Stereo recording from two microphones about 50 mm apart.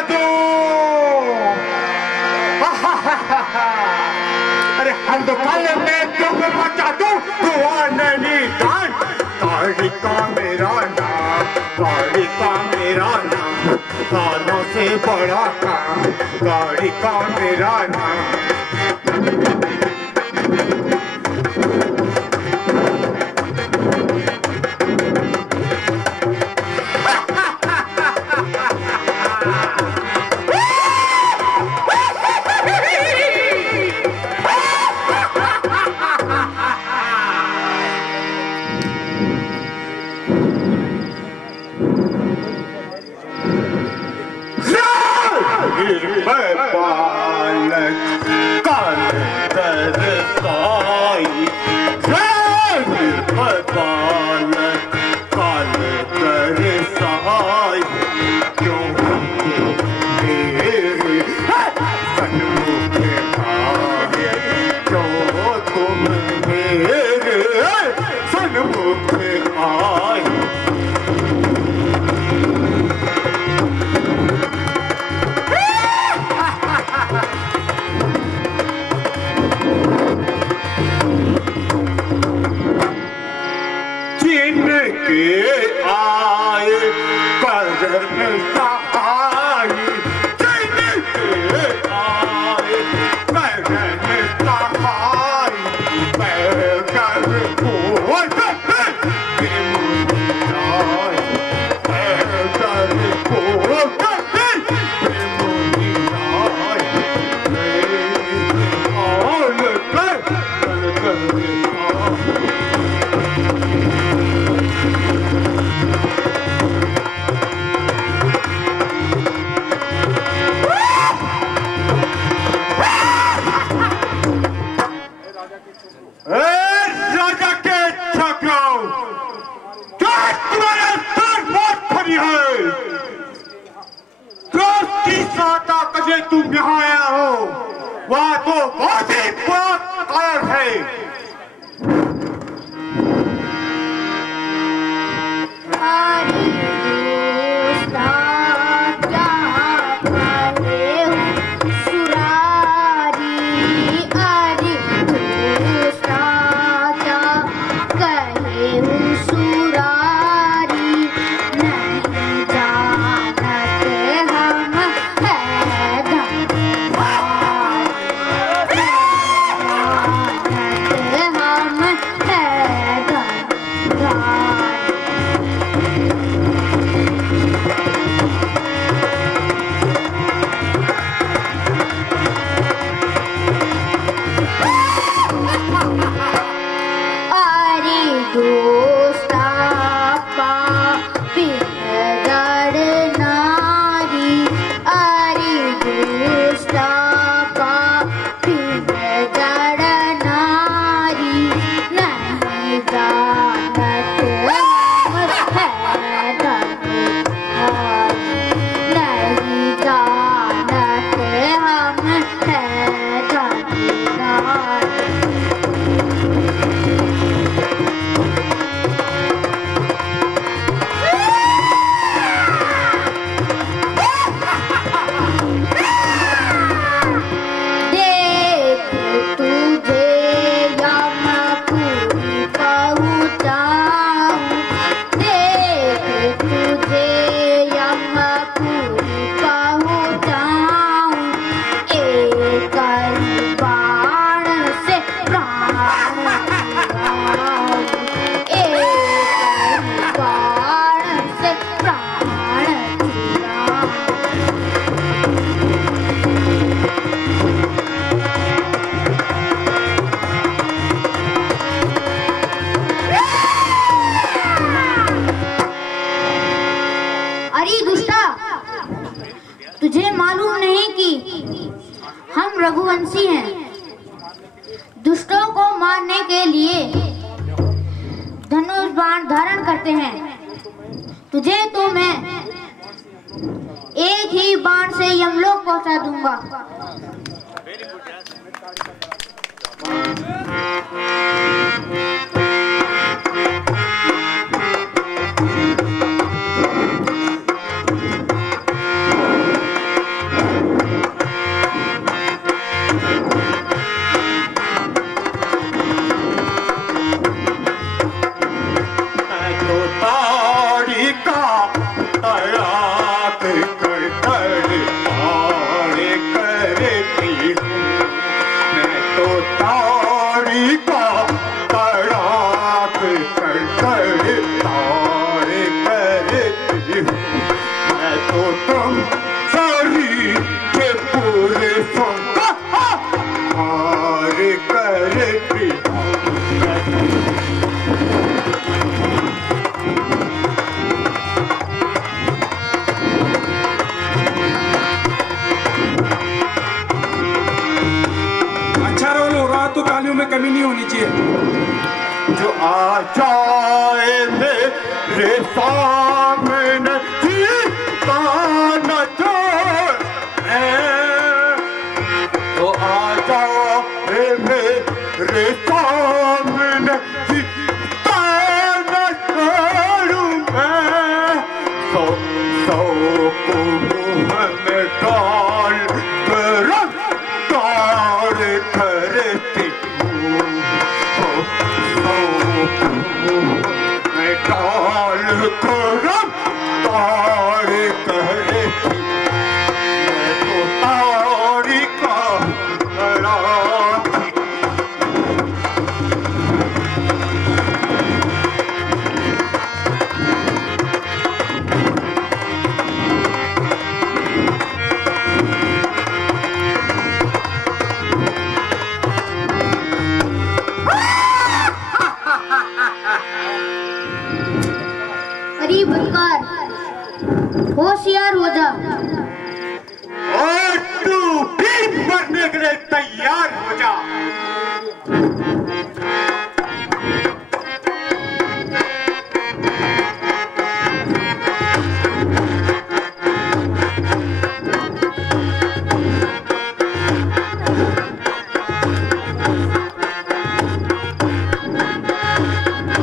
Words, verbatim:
अरे अंधकार में तुम मचा दो दुआ नहीं दान तारिका मेरा नाम तारिका मेरा नाम कानों से बड़ा काम तारिका मेरा नाम तुम यहाँ आया हो वह तो बहुत ही बड़ा कारण है। तुझे मालूम नहीं कि हम रघुवंशी हैं। दुष्टों को मारने के लिए धनुष बाण धारण करते हैं। तुझे तो मैं एक ही बाण से यमलोक पहुंचा दूंगा। में कमी नहीं होनी चाहिए। जो आ जाए मेरे सामने जीता न जाए, तो आ जाए मेरे सामने जीता न करूं मैं। सौ सौ को मुँह में डाल कर तार करती मैं काल करम तार करे मैं तो तारी का लड़ा। होशियार हो जा और तू भीख भरने के लिए तैयार हो जा।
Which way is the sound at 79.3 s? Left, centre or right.
Centre.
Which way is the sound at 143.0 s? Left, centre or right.
Centre.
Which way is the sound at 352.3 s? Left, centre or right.
Centre.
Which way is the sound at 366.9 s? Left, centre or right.
Centre.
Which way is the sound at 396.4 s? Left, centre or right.
Centre.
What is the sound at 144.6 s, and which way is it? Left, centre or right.
Music, centre.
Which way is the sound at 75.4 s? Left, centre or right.
Centre.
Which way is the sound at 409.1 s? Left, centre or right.
Centre.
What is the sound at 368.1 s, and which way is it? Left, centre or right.
Music, right.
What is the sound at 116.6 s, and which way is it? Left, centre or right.
Music, centre.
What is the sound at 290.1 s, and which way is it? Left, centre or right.
Music, centre.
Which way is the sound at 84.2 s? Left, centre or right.
Centre.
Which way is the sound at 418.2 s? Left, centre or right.
Centre.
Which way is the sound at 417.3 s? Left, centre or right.
Centre.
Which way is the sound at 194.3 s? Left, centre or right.
Centre.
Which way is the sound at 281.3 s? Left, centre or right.
Right.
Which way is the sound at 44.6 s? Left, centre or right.
Centre.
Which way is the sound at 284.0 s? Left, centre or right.
Centre.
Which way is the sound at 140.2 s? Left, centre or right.
Centre.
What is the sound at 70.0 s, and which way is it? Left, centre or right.
Music, centre.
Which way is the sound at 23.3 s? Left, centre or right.
Centre.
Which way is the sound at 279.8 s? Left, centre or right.
Centre.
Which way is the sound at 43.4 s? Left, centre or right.
Centre.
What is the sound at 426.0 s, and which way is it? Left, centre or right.
Music, centre.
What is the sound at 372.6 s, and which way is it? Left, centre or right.
Tabla, centre.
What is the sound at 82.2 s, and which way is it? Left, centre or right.
Music, centre.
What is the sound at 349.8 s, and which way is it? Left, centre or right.
A man's voice, centre.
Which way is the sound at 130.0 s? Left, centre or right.
Centre.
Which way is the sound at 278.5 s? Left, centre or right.
Centre.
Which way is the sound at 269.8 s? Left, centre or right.
Centre.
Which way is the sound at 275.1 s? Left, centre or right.
Centre.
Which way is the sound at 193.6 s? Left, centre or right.
Right.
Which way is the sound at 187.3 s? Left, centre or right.
Centre.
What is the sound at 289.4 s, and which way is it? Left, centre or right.
Music, centre.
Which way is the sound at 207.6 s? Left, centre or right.
Centre.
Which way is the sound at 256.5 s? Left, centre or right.
Centre.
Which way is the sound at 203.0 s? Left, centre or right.
Centre.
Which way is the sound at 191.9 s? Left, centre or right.
Centre.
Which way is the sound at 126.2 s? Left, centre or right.
Centre.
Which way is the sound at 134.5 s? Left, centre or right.
Centre.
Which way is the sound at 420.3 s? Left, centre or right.
Centre.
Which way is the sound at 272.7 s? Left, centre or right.
Centre.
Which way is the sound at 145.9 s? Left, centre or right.
Centre.